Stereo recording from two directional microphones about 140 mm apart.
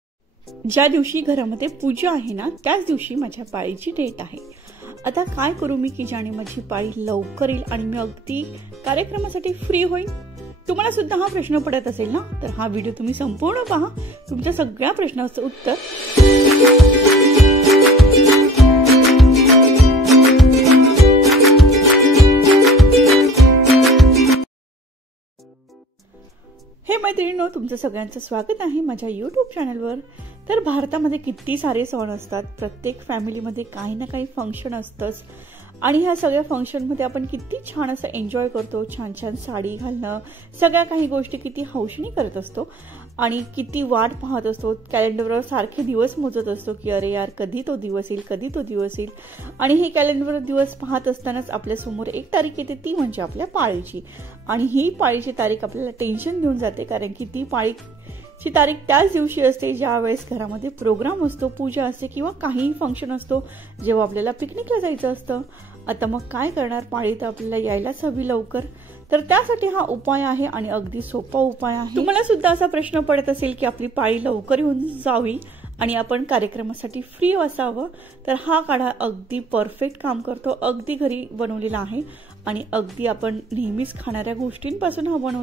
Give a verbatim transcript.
ज्या दिवशी घरामध्ये पूजा आहे ना त्याच दिवशी माझ्या पाळीची डेट आहे। आता काय करू मी की ज्याने माझी पाळी लवकर येईल आणि मी अगदी कार्यक्रमासाठी फ्री होईन। तुम्हाला सुद्धा हा प्रश्न पडत असेल ना, तर हा व्हिडिओ तुम्ही संपूर्ण पहा, तुमच्या सगळ्या प्रश्नांचं उत्तर हे मैत्रिणींनो, तुमचं सगळ्यांचं स्वागत आहे माझ्या यूट्यूब चॅनलवर। तर भारतामध्ये किती सारे सण असतात, प्रत्येक फॅमिलीमध्ये काही ना काही फंक्शन असतंच आणि ह्या सगळ्या फंक्शनमध्ये आपण किती छान असं एन्जॉय करतो, छान छान साडी घालणं, सगळ्या काही गोष्टी किती हौशीने करत असतो आणि किती वाट पाहत असतो, कॅलेंडरवर सारखे दिवस मोजत असतो की अरे यार कधी तो दिवस येईल, कधी तो दिवस येईल। आणि हे कॅलेंडरवर दिवस पाहत असतानाच आपल्यासमोर एक तारीख येते, ती म्हणजे आपल्या पाळीची। आणि ही पाळीची तारीख आपल्याला टेन्शन देऊन जाते, कारण की ती पाळीची तारीख त्याच दिवशी असते ज्या वेळेस घरामध्ये प्रोग्राम असतो, पूजा असते किंवा काही फंक्शन असतो, जेव्हा आपल्याला पिकनिकला जायचं असतं। आता मग काय करणार, पाळी तर आपल्याला यायलाच हवी लवकर, तर त्यासाठी हा उपाय आहे आणि अगदी सोपा उपाय आहे। तुम्हाला सुद्धा असा प्रश्न पडत असेल की आपली पाळी लवकर येऊन जावी आणि आपण कार्यक्रमासाठी फ्री असावं, तर हा काढा अगदी परफेक्ट काम करतो, अगदी घरी बनवलेला आहे आणि अगदी आपण नेहमीच खाणाऱ्या गोष्टींपासून हा बनवलेला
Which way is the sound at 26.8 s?
15° right (ahead or behind).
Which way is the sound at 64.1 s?
15° right (ahead or behind).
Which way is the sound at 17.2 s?
Centre (ahead or behind).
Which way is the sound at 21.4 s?
Centre (ahead or behind).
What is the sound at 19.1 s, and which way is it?
Music, centre (ahead or behind).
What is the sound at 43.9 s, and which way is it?
A woman's voice, 15° right (ahead or behind).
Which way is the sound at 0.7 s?
20° right (ahead or behind).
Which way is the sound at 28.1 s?
15° right (ahead or behind).